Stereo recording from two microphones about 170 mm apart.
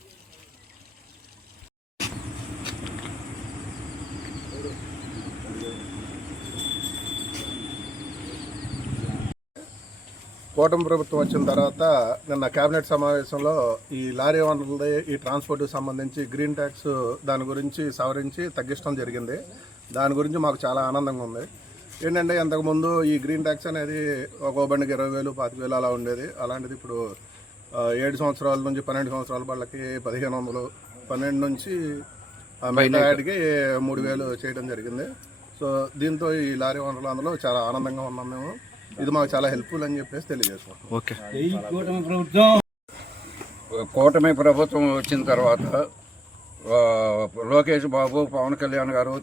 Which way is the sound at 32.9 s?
25° right (ahead or behind).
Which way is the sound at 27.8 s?
25° right (ahead or behind).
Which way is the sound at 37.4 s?
20° right (ahead or behind).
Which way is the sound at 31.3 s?
30° right (ahead or behind).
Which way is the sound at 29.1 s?
5° right (ahead or behind).